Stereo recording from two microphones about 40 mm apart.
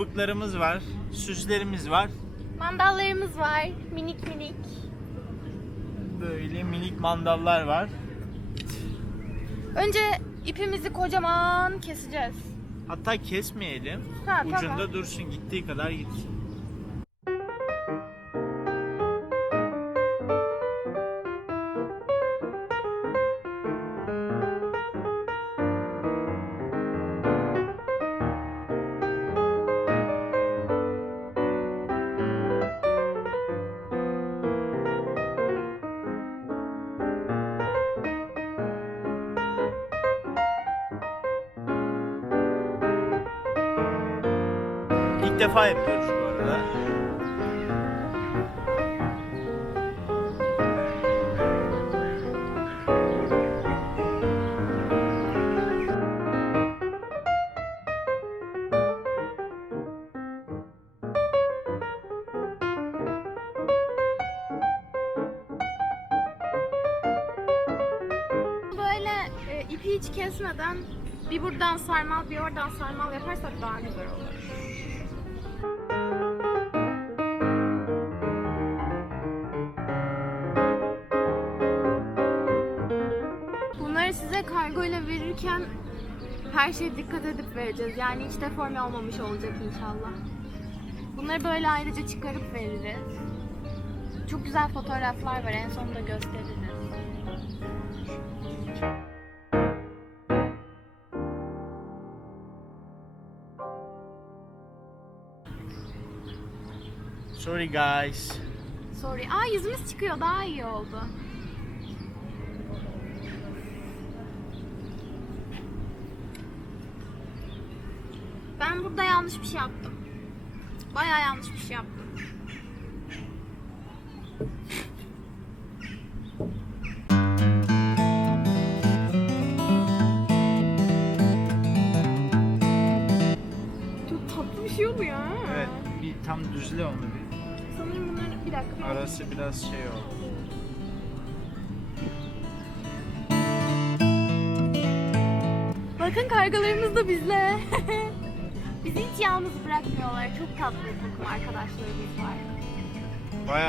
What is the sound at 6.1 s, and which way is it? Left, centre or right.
Speech, centre.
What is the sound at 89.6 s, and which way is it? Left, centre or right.
Speech, centre.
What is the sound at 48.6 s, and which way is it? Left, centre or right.
Music, centre.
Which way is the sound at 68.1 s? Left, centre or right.
Left.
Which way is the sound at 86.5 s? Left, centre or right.
Left.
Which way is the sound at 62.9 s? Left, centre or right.
Centre.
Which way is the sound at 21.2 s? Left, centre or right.
Centre.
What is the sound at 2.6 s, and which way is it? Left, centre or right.
Child singing, centre.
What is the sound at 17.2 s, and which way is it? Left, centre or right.
Piano, centre.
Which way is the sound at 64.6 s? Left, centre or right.
Left.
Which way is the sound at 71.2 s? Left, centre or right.
Centre.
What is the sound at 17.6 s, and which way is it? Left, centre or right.
Music, left.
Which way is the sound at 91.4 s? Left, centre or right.
Centre.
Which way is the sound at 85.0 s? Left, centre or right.
Centre.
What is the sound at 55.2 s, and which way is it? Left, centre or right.
Music, centre.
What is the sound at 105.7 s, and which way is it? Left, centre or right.
Bird, centre.